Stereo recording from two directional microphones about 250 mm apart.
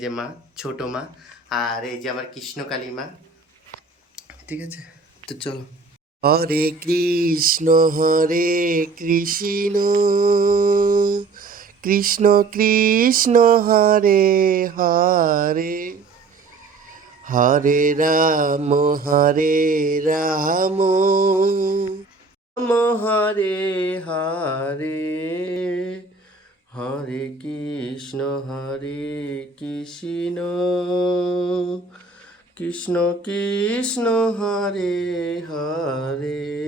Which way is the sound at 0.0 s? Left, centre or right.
Centre.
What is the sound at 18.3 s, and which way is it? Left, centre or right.
Mantra, right.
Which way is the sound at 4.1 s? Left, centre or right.
Centre.